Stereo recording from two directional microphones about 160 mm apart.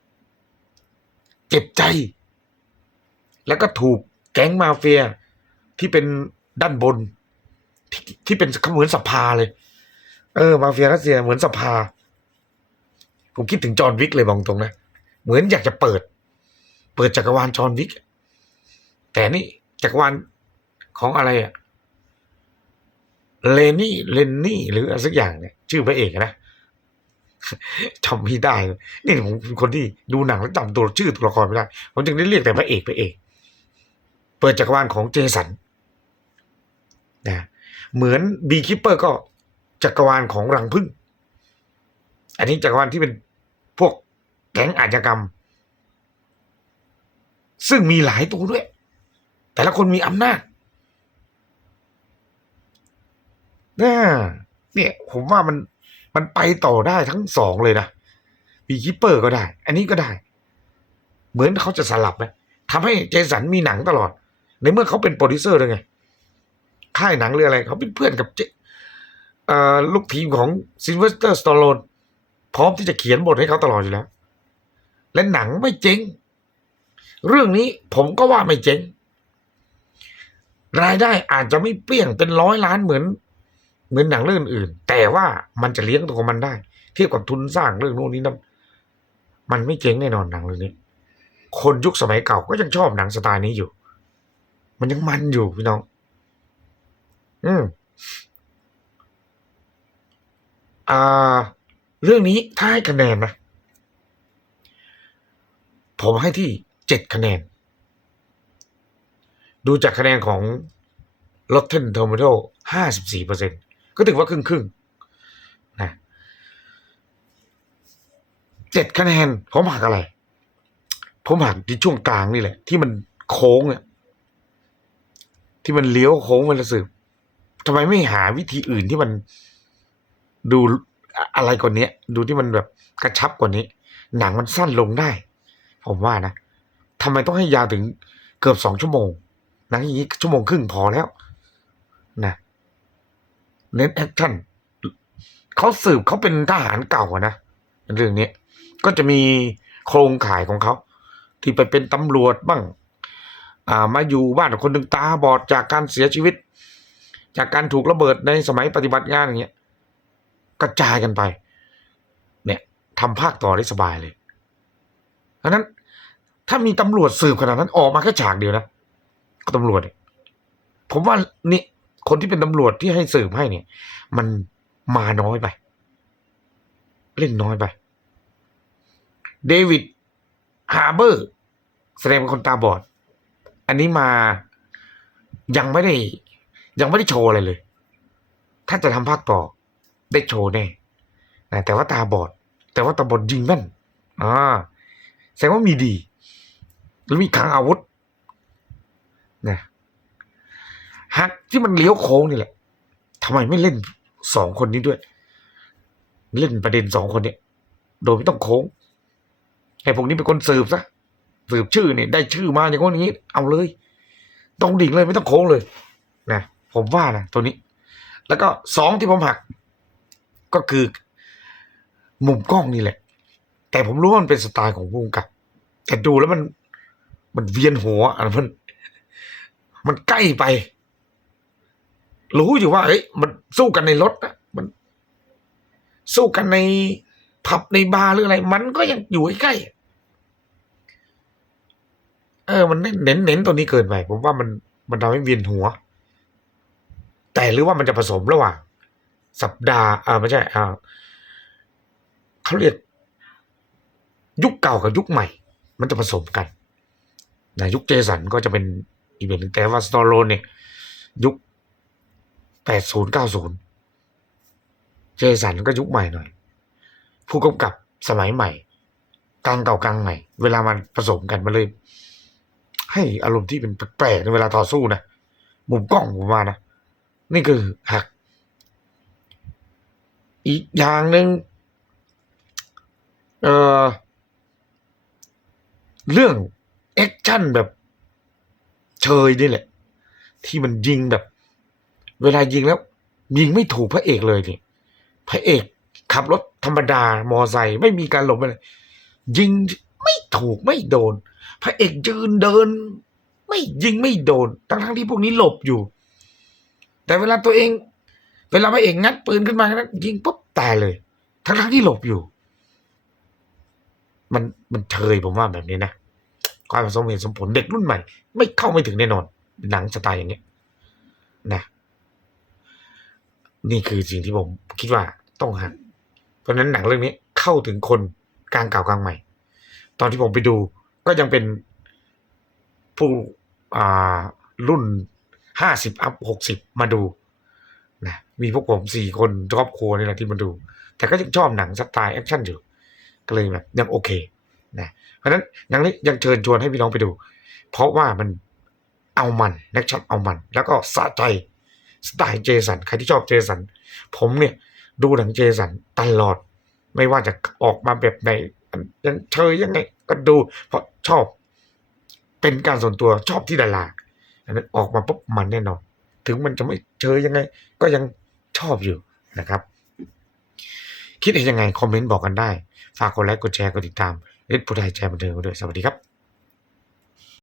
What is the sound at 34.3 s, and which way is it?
Speech, centre (ahead or behind).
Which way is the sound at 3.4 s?
Centre (ahead or behind).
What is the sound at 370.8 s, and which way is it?
Speech, centre (ahead or behind).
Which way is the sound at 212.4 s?
20° right (ahead or behind).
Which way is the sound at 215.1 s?
Centre (ahead or behind).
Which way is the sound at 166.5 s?
10° right (ahead or behind).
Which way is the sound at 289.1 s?
5° right (ahead or behind).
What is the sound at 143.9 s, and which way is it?
Speech, 10° right (ahead or behind).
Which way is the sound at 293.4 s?
25° right (ahead or behind).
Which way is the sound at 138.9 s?
10° right (ahead or behind).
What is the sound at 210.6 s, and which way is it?
Speech, 10° right (ahead or behind).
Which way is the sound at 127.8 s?
5° right (ahead or behind).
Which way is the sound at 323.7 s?
5° right (ahead or behind).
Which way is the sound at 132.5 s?
10° right (ahead or behind).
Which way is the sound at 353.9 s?
Centre (ahead or behind).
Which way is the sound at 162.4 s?
10° right (ahead or behind).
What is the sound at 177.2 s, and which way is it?
Speech, 10° right (ahead or behind).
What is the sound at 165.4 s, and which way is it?
Speech, 25° right (ahead or behind).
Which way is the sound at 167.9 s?
10° right (ahead or behind).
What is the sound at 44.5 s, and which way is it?
Speech, 5° right (ahead or behind).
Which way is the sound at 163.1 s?
25° right (ahead or behind).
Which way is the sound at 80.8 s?
5° right (ahead or behind).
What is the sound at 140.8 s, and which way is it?
Speech, 25° right (ahead or behind).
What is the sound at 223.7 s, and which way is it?
Speech, 5° right (ahead or behind).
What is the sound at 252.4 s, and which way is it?
Speech, 5° right (ahead or behind).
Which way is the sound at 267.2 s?
5° right (ahead or behind).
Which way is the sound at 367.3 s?
Centre (ahead or behind).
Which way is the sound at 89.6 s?
5° right (ahead or behind).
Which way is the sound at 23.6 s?
Centre (ahead or behind).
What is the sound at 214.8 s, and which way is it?
Speech, 20° right (ahead or behind).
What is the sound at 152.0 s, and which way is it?
Speech, 25° right (ahead or behind).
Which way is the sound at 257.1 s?
5° right (ahead or behind).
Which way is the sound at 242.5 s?
Centre (ahead or behind).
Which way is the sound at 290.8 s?
5° right (ahead or behind).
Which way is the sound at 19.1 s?
5° right (ahead or behind).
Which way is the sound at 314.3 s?
Centre (ahead or behind).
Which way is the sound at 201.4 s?
10° right (ahead or behind).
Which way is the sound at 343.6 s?
Centre (ahead or behind).